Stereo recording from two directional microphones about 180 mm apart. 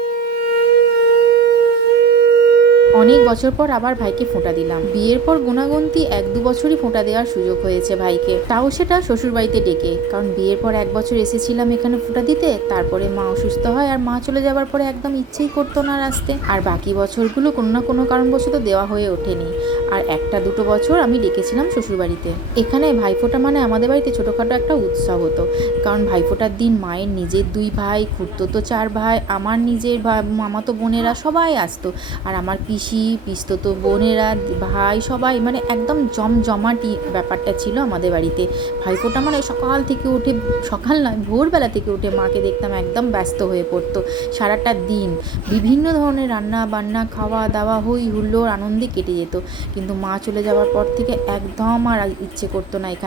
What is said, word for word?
অনেক বছর পর আবার ভাইকে ফোঁটা দিলাম। বিয়ের পর গুণাগুন্তি এক দু বছরই ফোঁটা দেওয়ার সুযোগ হয়েছে ভাইকে, তাও সেটা শ্বশুর বাড়িতে ডেকে। কারণ বিয়ের পর এক বছর এসেছিলাম এখানে ফোঁটা দিতে, তারপরে মা অসুস্থ হয় আর মা চলে যাবার পরে একদম ইচ্ছেই করতো না আসতে। আর বাকি বছরগুলো কোনো না কোনো কারণবশত দেওয়া হয়ে ওঠেনি। আর একটা দুটো বছর আমি ডেকেছিলাম শ্বশুর বাড়িতে। এখানে ভাইফোঁটা মানে আমাদের বাড়িতে ছোটোখাটো একটা উৎসব হতো। কারণ ভাইফোঁটার দিন মায়ের নিজের দুই ভাই, খুড়তো চার ভাই, আমার নিজের মামাতো বোনেরা সবাই আসতো। আর আমার পিসি পিস্ততো বোনেরা ভাই সবাই, মানে একদম জমজমাটি ব্যাপারটা ছিল আমাদের বাড়িতে। ভাইফোঁটা মানে সকাল থেকে উঠে, সকাল নয় ভোরবেলা থেকে উঠে মাকে দেখতাম একদম ব্যস্ত হয়ে পড়তো সারাটা দিন। বিভিন্ন ধরনের রান্না বান্না, খাওয়া দাওয়া, হই হুল্লোড় আনন্দে কেটে যেত। কিন্তু মা চলে যাওয়ার পর থেকে একদম আর ইচ্ছে করতো না এখানে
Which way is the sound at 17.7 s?
20° right (ahead or behind).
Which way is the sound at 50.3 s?
20° right (ahead or behind).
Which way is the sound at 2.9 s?
25° right (ahead or behind).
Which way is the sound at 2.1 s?
65° right (ahead or behind).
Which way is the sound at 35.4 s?
25° right (ahead or behind).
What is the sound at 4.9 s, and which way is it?
A woman's voice, 25° right (ahead or behind).